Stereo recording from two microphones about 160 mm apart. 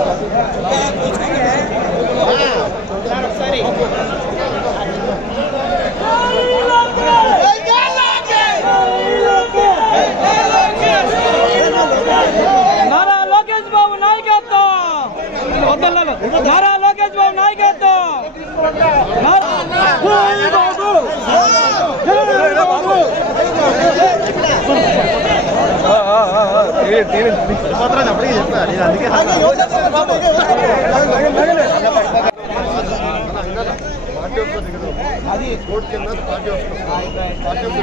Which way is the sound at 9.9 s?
10° right (ahead or behind).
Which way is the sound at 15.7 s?
40° left (ahead or behind).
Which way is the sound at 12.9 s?
30° left (ahead or behind).